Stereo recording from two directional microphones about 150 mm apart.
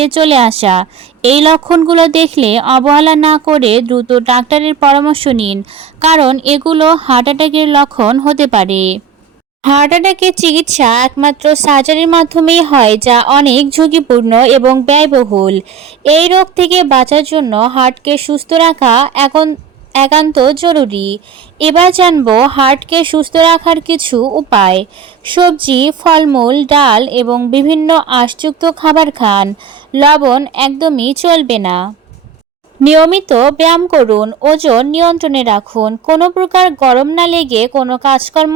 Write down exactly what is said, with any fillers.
চলে আসা। এই লক্ষণগুলো দেখলে অবহেলা না করে দ্রুত ডাক্তারের পরামর্শ নিন, কারণ এগুলো হার্ট অ্যাটাকের লক্ষণ হতে পারে। হার্ট অ্যাটাকের চিকিৎসা একমাত্র সার্জারির মাধ্যমেই হয়, যা অনেক ঝুঁকিপূর্ণ এবং ব্যয়বহুল। এই রোগ থেকে বাঁচার জন্য হার্টকে সুস্থ রাখা এখন একান্ত জরুরি। এবার জানবো হার্টকে সুস্থ রাখার কিছু উপায়। সবজি, ফলমূল, ডাল এবং বিভিন্ন আঁশযুক্ত খাবার খান। লবণ একদমই চলবে না। নিয়মিত ব্যায়াম করুন। ওজন নিয়ন্ত্রণে রাখুন। কোনো প্রকার গরম না লেগে কোনো কাজকর্ম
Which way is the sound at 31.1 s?
45° right (ahead or behind).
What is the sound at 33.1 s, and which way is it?
Speech, 45° right (ahead or behind).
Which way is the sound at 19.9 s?
45° right (ahead or behind).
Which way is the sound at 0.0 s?
40° right (ahead or behind).